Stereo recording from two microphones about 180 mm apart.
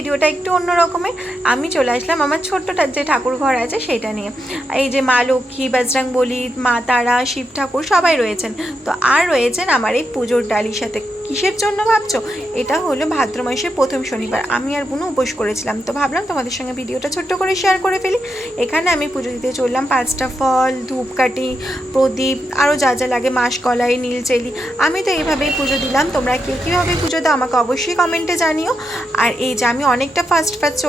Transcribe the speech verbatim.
ভিডিওটা একটু অন্য রকমের। আমি চলে আসলাম আমার ছোট্ট যে ঠাকুর ঘর আছে সেটা নিয়ে। এই যে মা লক্ষ্মী, বজরংবলী, মা তারা, শিব ঠাকুর সবাই রয়েছেন। তো আর রয়েছেন আমার এই পুজোর ডালির সাথে। কিসের জন্য ভাবছো? এটা হলো ভাদ্র মাসের প্রথম শনিবার, আমি আর বুনু উপোস করেছিলাম, তো ভাবলাম তোমাদের সঙ্গে ভিডিওটা ছোট্ট করে শেয়ার করে ফেলি। এখানে আমি পুজো দিতে চললাম। পাঁচটা ফল, ধূপকাঠি, প্রদীপ, আরও যা যা লাগে, মাসকলাই, নীলচেলি। আমি তো এইভাবেই পুজো দিলাম। তোমরা কে কীভাবে পুজো দাও আমাকে অবশ্যই কমেন্টে জানিও। আর এই যে আমি অনেকটা ফাস্ট ফাস্ট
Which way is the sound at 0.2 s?
5° right (ahead or behind).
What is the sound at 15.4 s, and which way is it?
A woman's voice, 5° left (ahead or behind).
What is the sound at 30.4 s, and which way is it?
A woman's voice, 15° left (ahead or behind).